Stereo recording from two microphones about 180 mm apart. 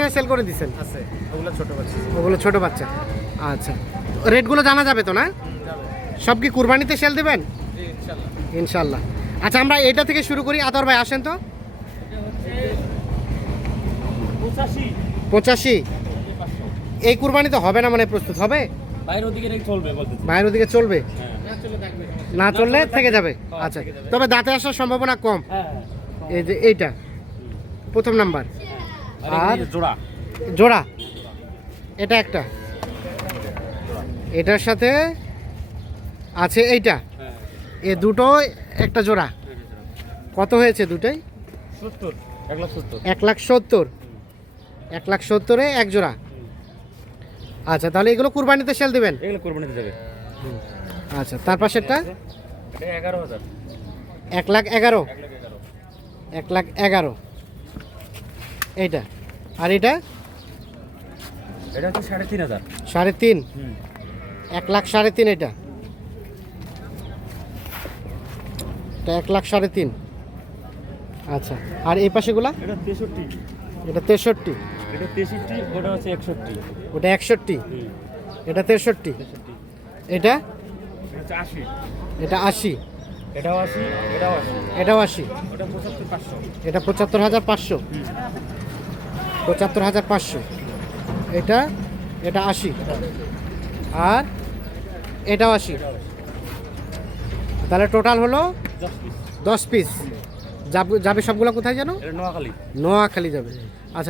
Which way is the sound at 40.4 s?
5° right (ahead or behind).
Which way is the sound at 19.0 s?
30° left (ahead or behind).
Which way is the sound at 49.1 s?
70° right (ahead or behind).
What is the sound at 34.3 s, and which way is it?
Speech, 5° right (ahead or behind).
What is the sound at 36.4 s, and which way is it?
Speech, centre (ahead or behind).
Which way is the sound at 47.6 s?
5° left (ahead or behind).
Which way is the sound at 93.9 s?
Centre (ahead or behind).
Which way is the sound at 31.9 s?
5° right (ahead or behind).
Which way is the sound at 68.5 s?
5° right (ahead or behind).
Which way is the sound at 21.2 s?
45° left (ahead or behind).